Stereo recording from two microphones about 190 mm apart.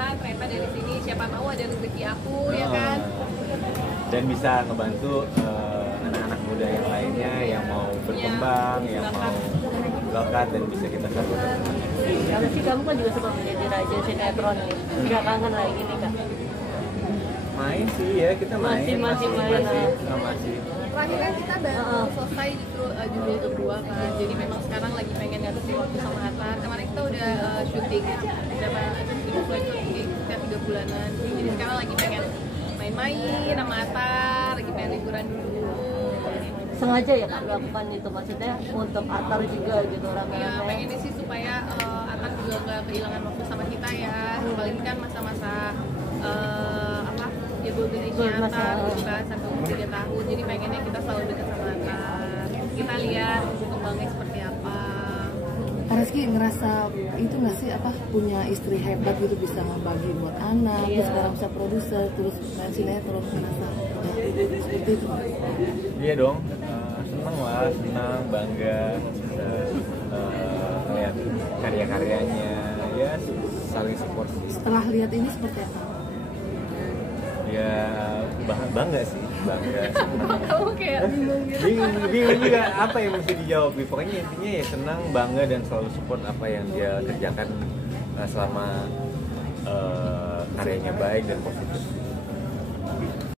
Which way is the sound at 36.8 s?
15° right (ahead or behind).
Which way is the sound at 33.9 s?
5° right (ahead or behind).